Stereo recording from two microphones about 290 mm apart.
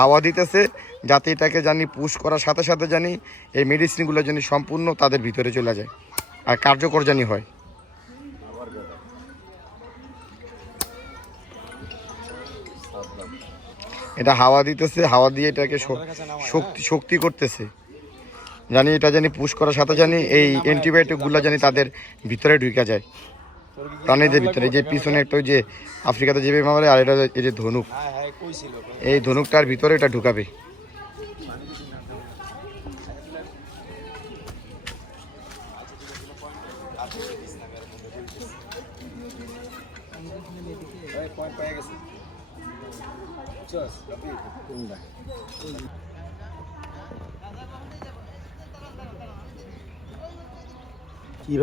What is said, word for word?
হাওয়া দিতেছে, যাতে এটাকে জানি পুশ করার সাথে সাথে জানি এই মেডিসিনগুলো জানি সম্পূর্ণ তাদের ভিতরে চলে যায় আর কার্যকর জানি হয়। এটা হাওয়া দিতেছে, হাওয়া দিয়ে এটাকে শক্তি শক্তি করতেছে, জানি এটা জানি পুশ করার সাথে জানি এই অ্যান্টিবায়োটিকগুলো জানি তাদের ভিতরে ঢুকে যায় প্রাণীদের ভিতরে। যে পিছনে একটা ওই যে আফ্রিকাতে যে বেমারে, আর এটা এই যে ধনুক, এই ধনুকটার ভিতরে এটা ঢুকাবে। কি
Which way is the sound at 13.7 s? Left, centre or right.
Centre.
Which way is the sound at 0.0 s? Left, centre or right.
Centre.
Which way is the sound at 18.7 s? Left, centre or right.
Centre.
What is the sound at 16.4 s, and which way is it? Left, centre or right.
Speech, centre.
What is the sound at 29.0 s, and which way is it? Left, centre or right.
A man's voice, centre.